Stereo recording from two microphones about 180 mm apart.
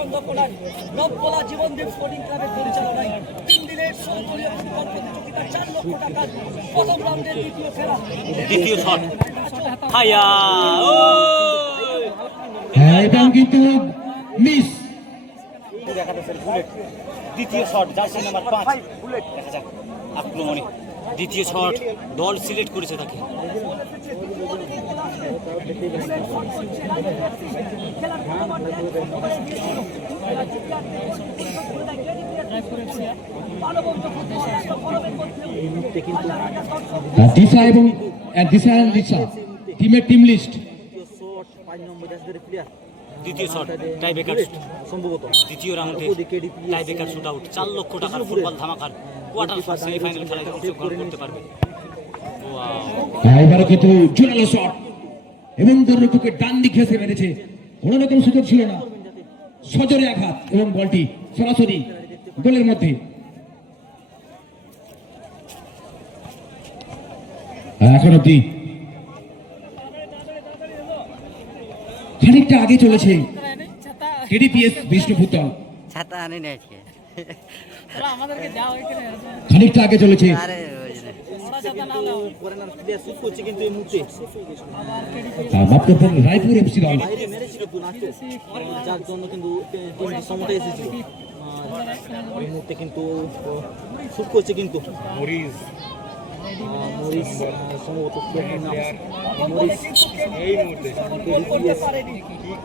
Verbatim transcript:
নবকলা Jibandeep sporting ক্লাবের পরিচালনায় তিন দিনের সর্বদলীয় ফুটবল প্রতিযোগিতা চার লক্ষ টাকার প্রথম রাউন্ডের দ্বিতীয় খেলা দ্বিতীয় শট হায়া ও এটা কিন্তু মিস দেখা যাচ্ছে বুলেট দ্বিতীয় শট জার্সি নাম্বার পাঁচ বুলেট দেখা যাক আক্রমণে দ্বিতীয় শট দল সিলেক্ট করেছে তাকে দিশা এবং দিশা দিশা টিমের টিম লিস্ট দ্বিতীয় শট টাই ব্রেকার সম্ভবত দ্বিতীয় রাউন্ডে টাই ব্রেকার শুট আউট চার লক্ষ টাকার ফুটবল ধামাকার কোয়ার্টার সেমিফাইনাল খেলায় অংশগ্রহণ করতে পারবে এবারে কিন্তু জোরালো শট এবং দর্শককে ডান দিকে এসে মেরেছে কোনো রকম সুযোগ ছিল না সজোরে আঘাত এবং বলটি সরাসরি গোলের মধ্যে এখন অব্দি খানিকটা আগে চলেছে কেডিপিএস বিষ্ণুপুর দল ছাতা আনে না আজকে আমাদেরকে যাও এখানে খানিকটা আগে চলেছে আরে ওরা ছাতা না নাও ফরেনার প্লেয়ার শুট করছে কিন্তু এই মুহূর্তে মাত্র রায়পুর এফসি দল বাইরে মেরেছিল তো নাচো যার জন্য কিন্তু টিমটি সমতা এসেছিল এই মুহূর্তে কিন্তু শুট করছে কিন্তু মরিস মরিস সম্ভবত মরিস এই মুহূর্তে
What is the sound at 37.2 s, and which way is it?
A man's voice, 70° left (ahead or behind).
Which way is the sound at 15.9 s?
50° left (ahead or behind).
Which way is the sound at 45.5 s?
45° left (ahead or behind).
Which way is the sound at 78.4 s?
55° left (ahead or behind).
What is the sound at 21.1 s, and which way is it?
Speech, 45° left (ahead or behind).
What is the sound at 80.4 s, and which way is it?
A man's voice, 15° left (ahead or behind).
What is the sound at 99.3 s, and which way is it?
Speech, 50° right (ahead or behind).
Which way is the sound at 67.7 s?
60° left (ahead or behind).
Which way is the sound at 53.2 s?
65° left (ahead or behind).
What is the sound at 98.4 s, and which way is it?
Speech, 65° left (ahead or behind).